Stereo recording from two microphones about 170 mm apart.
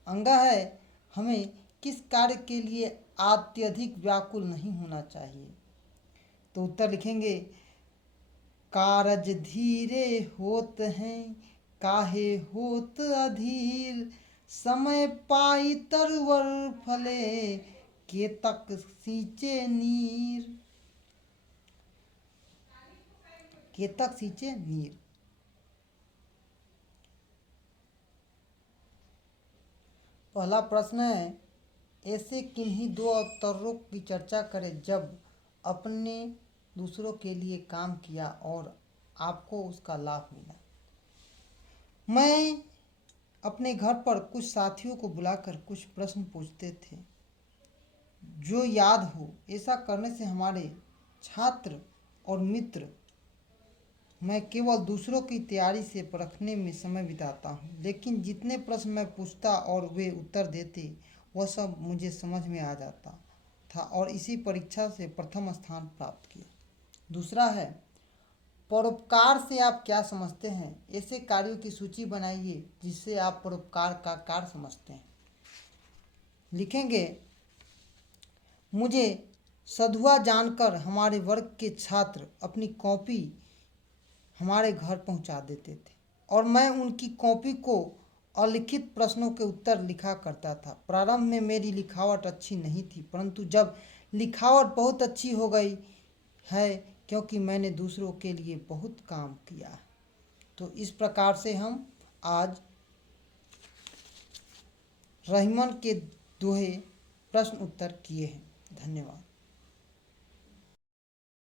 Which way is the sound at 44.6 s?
45° left (ahead or behind).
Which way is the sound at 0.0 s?
40° left (ahead or behind).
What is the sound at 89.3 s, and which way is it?
Speech, 40° left (ahead or behind).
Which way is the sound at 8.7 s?
40° left (ahead or behind).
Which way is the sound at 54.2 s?
50° left (ahead or behind).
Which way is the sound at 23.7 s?
40° left (ahead or behind).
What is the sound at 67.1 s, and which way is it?
Speech, 35° left (ahead or behind).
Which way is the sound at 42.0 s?
50° left (ahead or behind).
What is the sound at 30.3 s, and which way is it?
A woman's voice, 35° left (ahead or behind).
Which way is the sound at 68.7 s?
30° left (ahead or behind).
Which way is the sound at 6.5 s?
40° left (ahead or behind).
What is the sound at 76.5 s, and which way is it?
Speech, 40° left (ahead or behind).